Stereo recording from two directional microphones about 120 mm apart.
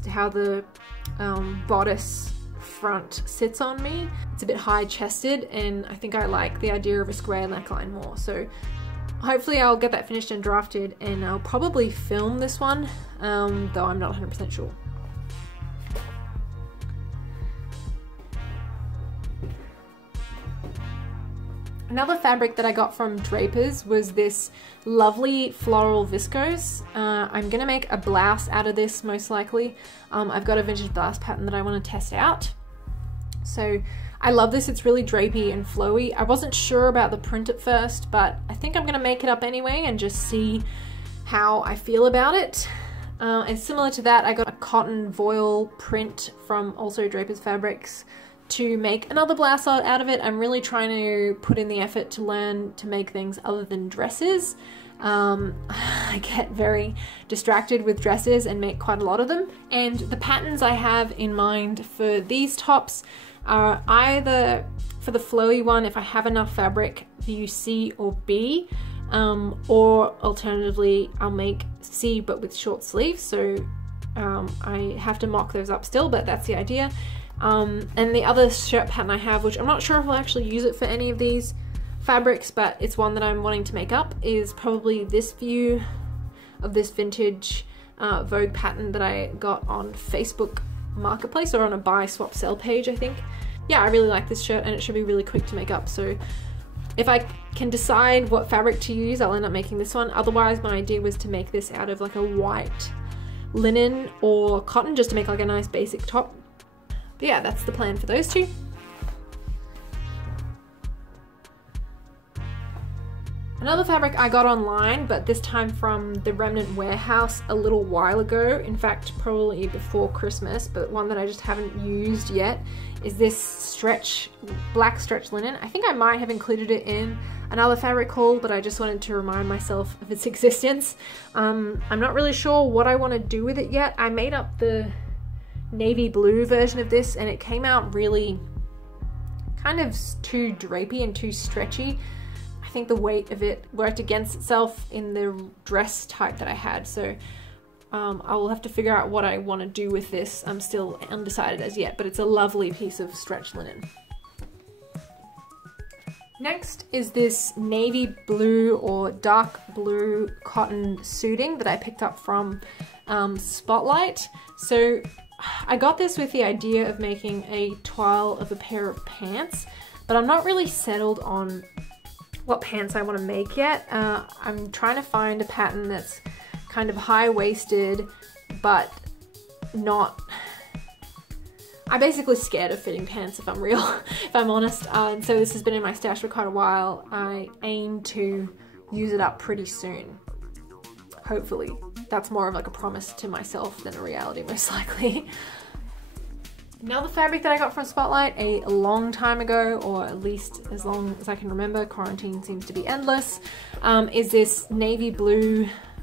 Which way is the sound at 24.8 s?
35° right (ahead or behind).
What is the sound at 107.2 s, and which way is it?
Speech, 60° right (ahead or behind).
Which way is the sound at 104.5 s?
50° right (ahead or behind).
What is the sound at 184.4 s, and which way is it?
A woman's voice, 50° right (ahead or behind).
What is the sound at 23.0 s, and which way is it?
Speech, 40° right (ahead or behind).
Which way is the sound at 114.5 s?
50° right (ahead or behind).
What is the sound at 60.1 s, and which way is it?
Speech, 50° right (ahead or behind).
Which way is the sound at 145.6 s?
50° right (ahead or behind).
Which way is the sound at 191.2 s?
35° right (ahead or behind).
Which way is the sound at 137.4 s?
30° right (ahead or behind).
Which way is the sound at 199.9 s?
50° right (ahead or behind).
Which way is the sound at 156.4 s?
25° right (ahead or behind).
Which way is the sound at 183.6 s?
45° right (ahead or behind).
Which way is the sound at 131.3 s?
25° right (ahead or behind).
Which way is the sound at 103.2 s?
40° right (ahead or behind).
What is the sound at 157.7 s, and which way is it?
A woman's voice, 50° right (ahead or behind).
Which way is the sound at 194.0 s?
30° right (ahead or behind).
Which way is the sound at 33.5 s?
30° right (ahead or behind).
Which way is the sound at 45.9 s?
40° right (ahead or behind).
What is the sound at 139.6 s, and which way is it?
A woman's voice, 25° right (ahead or behind).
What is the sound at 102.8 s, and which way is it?
A woman's voice, 40° right (ahead or behind).